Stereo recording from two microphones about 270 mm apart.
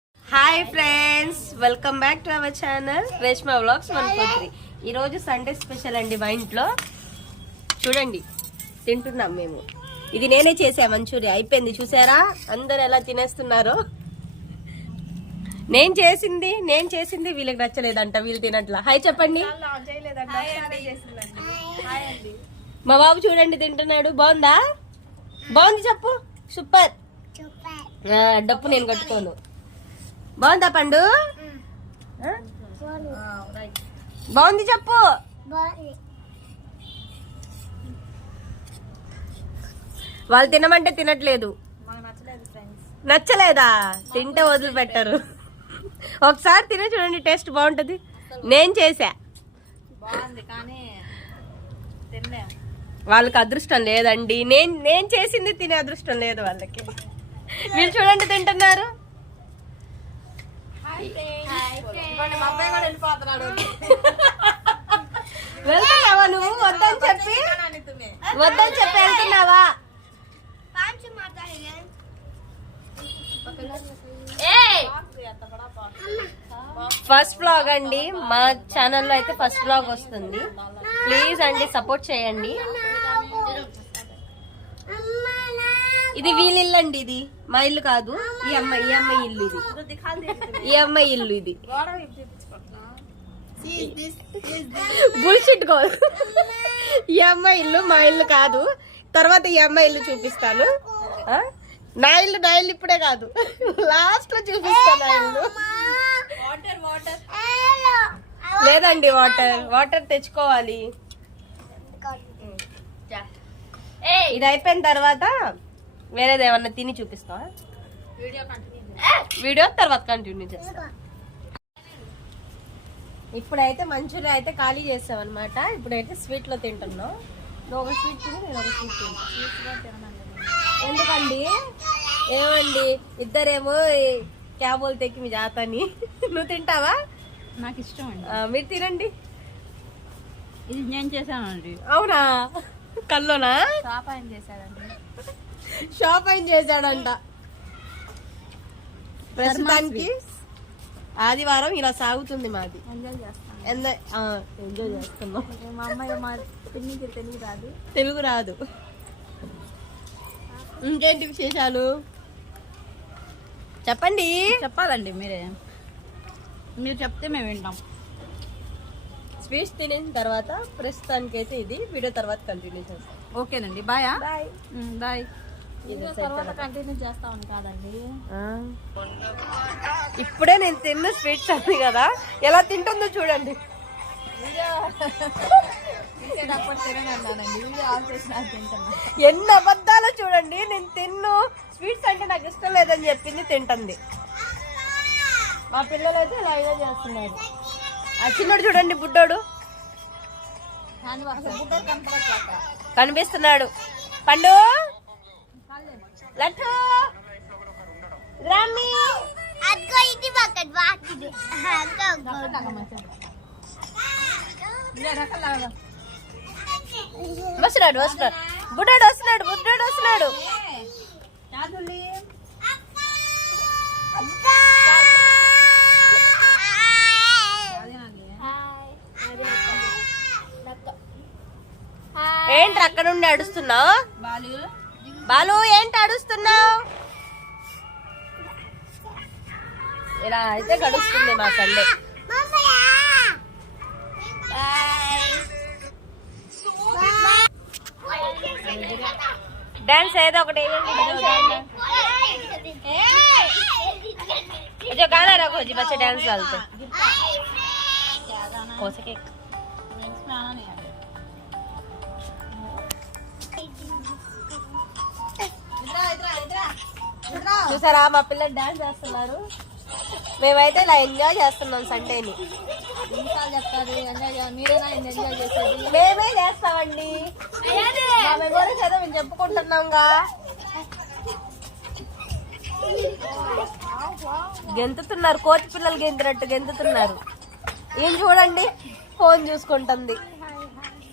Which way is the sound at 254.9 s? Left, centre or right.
Centre.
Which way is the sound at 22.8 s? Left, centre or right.
Centre.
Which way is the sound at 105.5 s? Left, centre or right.
Centre.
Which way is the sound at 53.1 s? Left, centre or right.
Centre.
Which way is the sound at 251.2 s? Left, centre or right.
Centre.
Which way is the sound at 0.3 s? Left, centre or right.
Centre.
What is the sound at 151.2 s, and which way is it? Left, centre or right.
A woman's voice, centre.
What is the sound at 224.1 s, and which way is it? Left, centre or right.
Goat, centre.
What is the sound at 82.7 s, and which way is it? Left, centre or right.
Child singing, centre.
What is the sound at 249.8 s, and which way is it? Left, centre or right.
A woman's voice, centre.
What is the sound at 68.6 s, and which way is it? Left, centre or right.
A woman's voice, centre.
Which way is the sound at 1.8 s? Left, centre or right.
Centre.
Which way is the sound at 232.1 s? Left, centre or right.
Centre.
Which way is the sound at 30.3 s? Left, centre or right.
Centre.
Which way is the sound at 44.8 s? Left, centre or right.
Centre.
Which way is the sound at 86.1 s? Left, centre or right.
Centre.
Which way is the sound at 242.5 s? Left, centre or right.
Centre.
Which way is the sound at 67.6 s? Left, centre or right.
Centre.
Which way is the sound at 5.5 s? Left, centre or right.
Centre.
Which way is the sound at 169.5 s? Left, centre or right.
Centre.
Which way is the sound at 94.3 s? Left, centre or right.
Centre.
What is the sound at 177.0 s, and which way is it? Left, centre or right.
A woman's voice, centre.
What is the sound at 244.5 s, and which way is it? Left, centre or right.
Music, centre.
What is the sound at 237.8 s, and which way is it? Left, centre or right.
Vehicle, right.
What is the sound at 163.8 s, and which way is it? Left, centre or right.
A woman's voice, centre.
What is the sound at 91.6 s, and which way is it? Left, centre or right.
A woman's voice, centre.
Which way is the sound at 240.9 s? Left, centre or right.
Centre.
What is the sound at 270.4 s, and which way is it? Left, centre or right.
Speech, centre.